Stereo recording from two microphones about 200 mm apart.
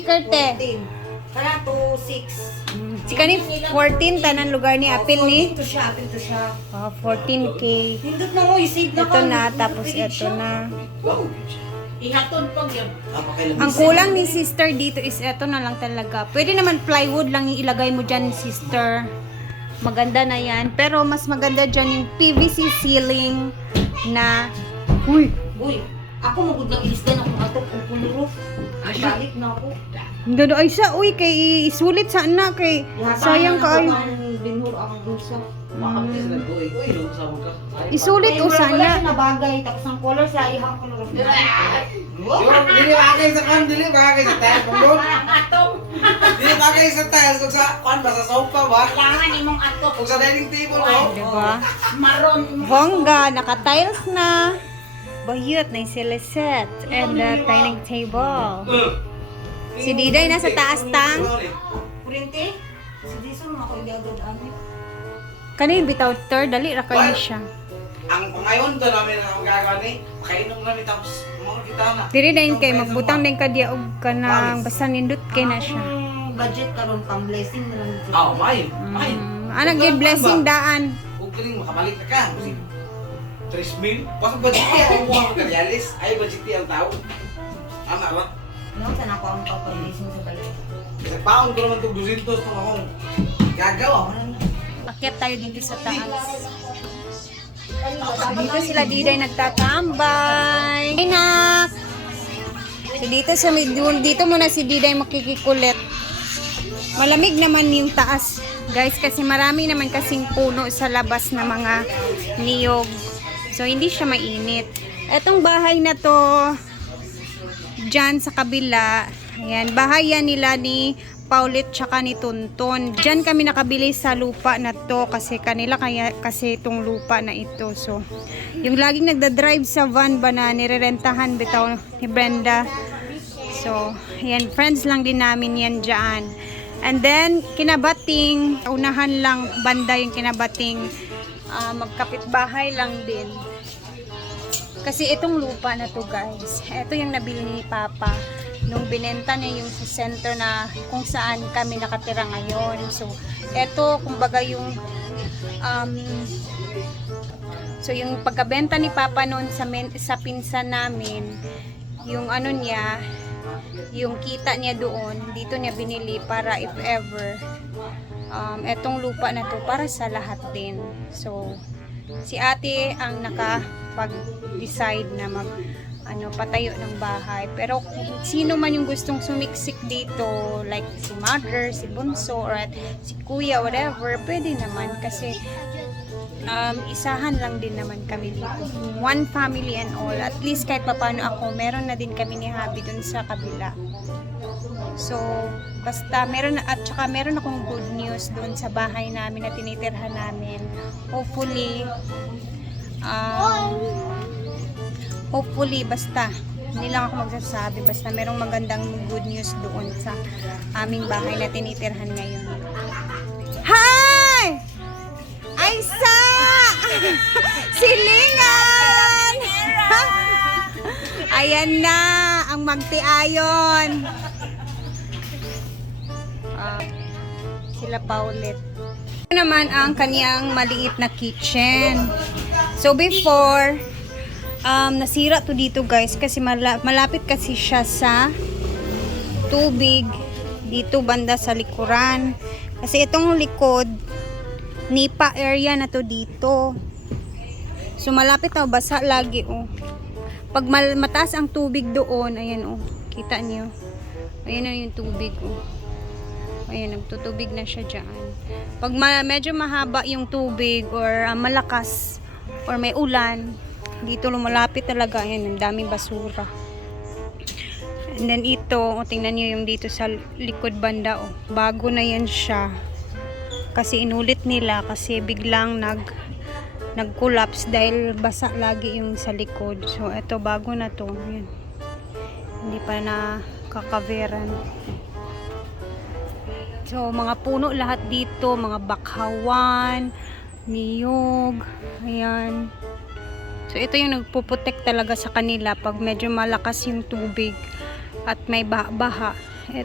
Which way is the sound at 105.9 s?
30° right (ahead or behind).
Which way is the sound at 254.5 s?
5° right (ahead or behind).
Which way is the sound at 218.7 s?
10° right (ahead or behind).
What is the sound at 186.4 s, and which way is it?
Speech, centre (ahead or behind).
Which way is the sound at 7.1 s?
10° right (ahead or behind).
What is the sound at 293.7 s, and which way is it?
A woman's voice, centre (ahead or behind).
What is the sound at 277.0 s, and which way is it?
A woman's voice, centre (ahead or behind).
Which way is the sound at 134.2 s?
5° left (ahead or behind).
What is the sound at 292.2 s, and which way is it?
A woman's voice, 10° left (ahead or behind).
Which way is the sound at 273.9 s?
10° left (ahead or behind).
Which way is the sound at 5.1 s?
50° right (ahead or behind).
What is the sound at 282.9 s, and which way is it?
A woman's voice, 5° left (ahead or behind).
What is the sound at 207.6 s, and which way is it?
Speech, centre (ahead or behind).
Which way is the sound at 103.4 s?
20° right (ahead or behind).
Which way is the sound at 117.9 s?
Centre (ahead or behind).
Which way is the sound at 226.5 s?
15° right (ahead or behind).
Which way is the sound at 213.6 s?
5° right (ahead or behind).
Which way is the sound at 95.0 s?
5° right (ahead or behind).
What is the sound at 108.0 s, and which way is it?
A woman's voice, 15° right (ahead or behind).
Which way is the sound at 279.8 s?
Centre (ahead or behind).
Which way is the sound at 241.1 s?
5° right (ahead or behind).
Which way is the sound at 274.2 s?
Centre (ahead or behind).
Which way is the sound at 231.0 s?
5° right (ahead or behind).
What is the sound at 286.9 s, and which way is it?
A woman's voice, 15° right (ahead or behind).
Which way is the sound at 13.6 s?
10° right (ahead or behind).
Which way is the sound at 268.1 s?
10° right (ahead or behind).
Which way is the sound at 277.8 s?
15° left (ahead or behind).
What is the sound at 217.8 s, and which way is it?
A child's voice, 10° right (ahead or behind).